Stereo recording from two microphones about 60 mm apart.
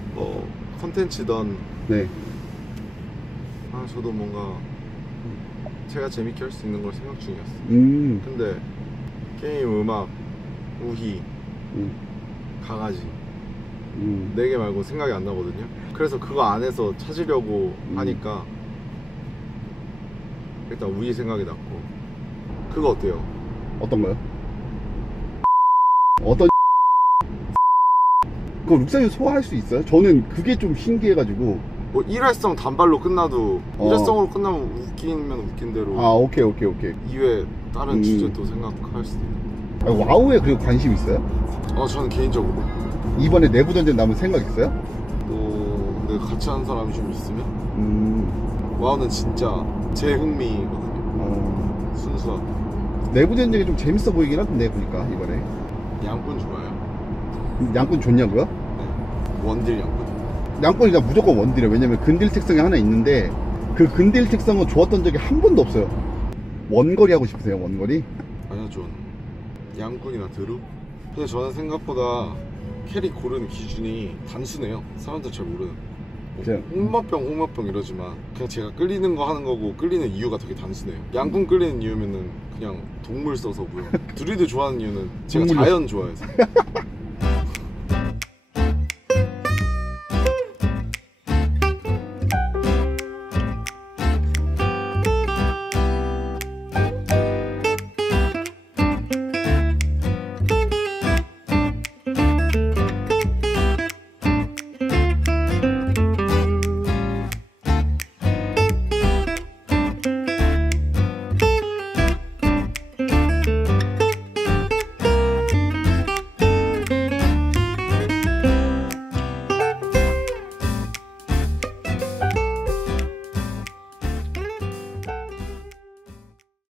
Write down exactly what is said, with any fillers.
뭐 컨텐츠던 네. 아 저도 뭔가 제가 재밌게 할 수 있는 걸 생각 중이었어요. 음. 근데 게임, 음악, 우희, 음. 강아지 음. 네 개 말고 생각이 안 나거든요. 그래서 그거 안에서 찾으려고 음. 하니까 일단 우희 생각이 났고. 그거 어때요? 어떤 거요? 어떤 그거 룩사이 소화할 수 있어요? 저는 그게 좀 신기해가지고. 뭐 일회성 단발로 끝나도 어. 일회성으로 끝나면 웃기면 웃긴 대로. 아 오케이 오케이 오케이. 이외에 다른 음. 주제도 생각할 수도 있고. 아, 와우에 그리고 관심 있어요? 어 저는 개인적으로 이번에 내부 전쟁 나면 생각 있어요? 뭐 근데 같이 하는 사람이 좀 있으면. 음. 와우는 진짜 제 흥미거든요. 어. 순수하고. 내부 전쟁이 좀 재밌어 보이긴 하던데 보니까 이번에. 양꾼 좋아요. 양꾼 좋냐고요? 네. 원딜 양꾼. 양꾼이 그냥 무조건 원딜이에요. 왜냐면 근딜 특성이 하나 있는데 그 근딜 특성은 좋았던 적이 한 번도 없어요. 원거리 하고 싶으세요? 원거리? 아니요 전 양꾼이나 드루? 근데 저는 생각보다 캐릭 고르는 기준이 단순해요. 사람들 잘 모르는 뭐 홍마병 홍마병 이러지만 그냥 제가 끌리는 거 하는 거고 끌리는 이유가 되게 단순해요. 양꾼 끌리는 이유면은 그냥 동물 써서고요. 드루이드 좋아하는 이유는 제가 동물로. 자연 좋아해서.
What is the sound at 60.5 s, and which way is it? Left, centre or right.
Speech, centre.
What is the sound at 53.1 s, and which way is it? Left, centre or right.
Speech, centre.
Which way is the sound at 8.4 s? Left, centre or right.
Centre.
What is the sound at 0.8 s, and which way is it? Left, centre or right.
Speech, centre.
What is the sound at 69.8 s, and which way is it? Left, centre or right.
Speech, centre.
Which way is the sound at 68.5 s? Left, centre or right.
Centre.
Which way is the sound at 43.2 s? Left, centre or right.
Centre.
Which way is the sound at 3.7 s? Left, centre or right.
Centre.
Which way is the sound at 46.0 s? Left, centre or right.
Centre.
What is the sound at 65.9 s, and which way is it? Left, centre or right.
Vehicle, centre.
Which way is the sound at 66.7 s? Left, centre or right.
Centre.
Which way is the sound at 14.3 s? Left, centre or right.
Centre.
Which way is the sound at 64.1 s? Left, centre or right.
Centre.